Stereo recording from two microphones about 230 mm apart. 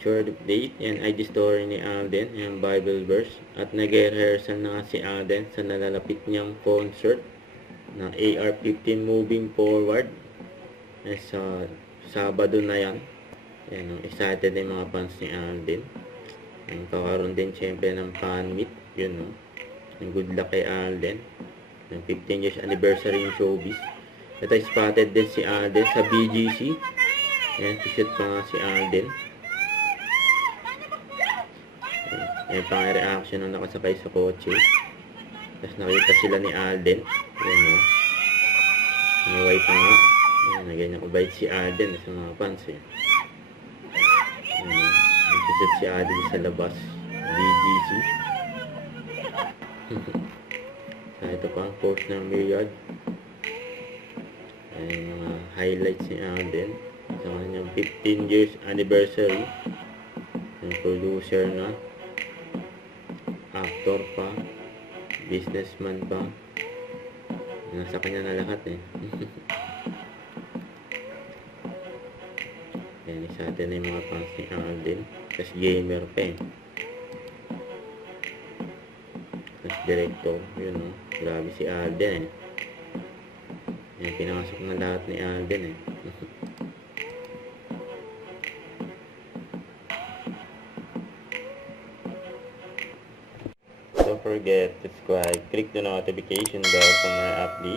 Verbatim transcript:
Word update, yan I G story ni Alden, yan Bible verse, at nag-rehearsal na nga si Alden sa nalalapit niyang concert na A R fifteen Moving Forward eh, sa Sabado na yan. Yan, excited na yung mga fans ni Alden. Yan, kakaroon din syempre ng fan meet, yun no. Good luck kay Alden, yung fifteen years anniversary yung showbiz. At I spotted din si Alden sa B G C. Yan, t-shirt pa nga si Alden. Yan, pang reaction nung nakasakay sa kotse. Tapos nakita sila ni Alden. Yan o. Naway pa nga. Yan, ganyan kubait si Alden sa mga fans eh. Yan, nagsusot si Alden sa labas. B G C. So, ito pa ang post ng Myriad. Yan yung mga highlights ni Alden sa kanyang fifteen years anniversary. Yung producer na, actor pa, businessman pa, nasa kanya na lahat eh. Yan, isa atin na yung mga fans ni Alden, tapos gamer pa eh, tapos director, yun o, grabe si Alden eh. Yan, pinakasok na lahat ni Alden eh. Don't forget to subscribe, click the notification bell for more updates.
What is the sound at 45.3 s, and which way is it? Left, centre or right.
Speech, centre.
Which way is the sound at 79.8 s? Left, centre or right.
Right.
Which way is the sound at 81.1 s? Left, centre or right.
Centre.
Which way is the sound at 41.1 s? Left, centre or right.
Centre.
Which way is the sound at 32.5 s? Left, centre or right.
Centre.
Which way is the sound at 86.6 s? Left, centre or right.
Centre.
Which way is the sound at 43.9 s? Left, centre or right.
Centre.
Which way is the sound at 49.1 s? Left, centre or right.
Centre.